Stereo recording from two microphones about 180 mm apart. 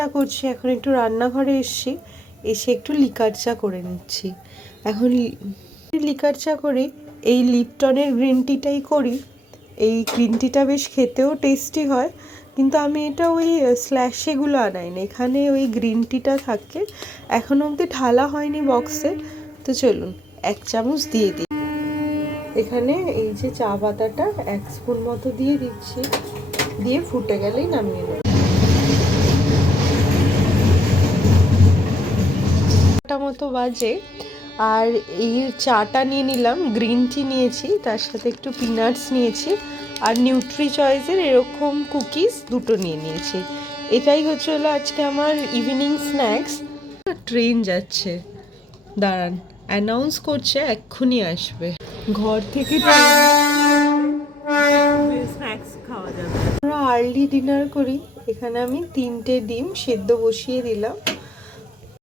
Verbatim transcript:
করছি এখন একটু রান্নাঘরে এসছি, এসে একটু লিকার চা করে নিচ্ছি। এখন লিকার চা করি, এই লিপটনের গ্রিন টিটাই করি। এই গ্রিন টিটা বেশ খেতেও টেস্টি হয়, কিন্তু আমি এটা ওই স্ল্যাশেগুলো আনাই না, এখানে ওই গ্রিন টিটা থাকে। এখনও অবধি ঢালা হয়নি বক্সে, তো চলুন এক চামচ দিয়ে দিই। এখানে এই যে চা পাতাটা এক স্পুন মতো দিয়ে দিচ্ছি, দিয়ে ফুটে গেলেই নামিয়ে দেবো। মতো বাজে, আর এই চাটা নিয়ে নিলাম, গ্রিন টি নিয়েছি, তার সাথে একটু পিনাটস নিয়েছি, আর নিউট্রি চয়েসের এরকম কুকিজ দুটো নিয়ে নিয়েছি। এটাই হচ্ছে হলো আজকে আমার ইভিনিং স্ন্যাক্স। ট্রেন যাচ্ছে, দাঁড়ান, অ্যানাউন্স করছে এক্ষুনি আসবে। ঘর থেকে স্ন্যাক্স খাওয়া যাবে। আমরা আর্লি ডিনার করি। এখানে আমি তিনটে ডিম সেদ্ধ বসিয়ে দিলাম,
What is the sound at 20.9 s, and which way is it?
A woman's voice, 15° left (ahead or behind).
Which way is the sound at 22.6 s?
20° right (ahead or behind).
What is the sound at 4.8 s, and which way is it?
A woman's voice, 15° left (ahead or behind).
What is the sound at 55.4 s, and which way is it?
Music, 15° right (ahead or behind).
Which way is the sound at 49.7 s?
35° left (ahead or behind).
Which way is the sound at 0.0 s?
10° left (ahead or behind).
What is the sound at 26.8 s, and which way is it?
A woman's voice, 25° right (ahead or behind).